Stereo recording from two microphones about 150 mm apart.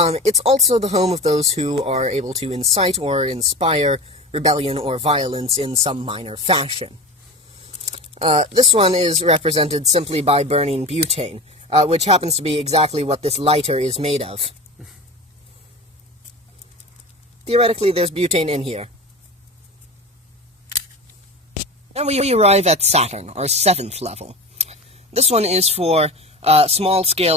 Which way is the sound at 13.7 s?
45° right (ahead or behind).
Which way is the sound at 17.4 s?
45° right (ahead or behind).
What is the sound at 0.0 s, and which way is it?
Speech, 45° right (ahead or behind).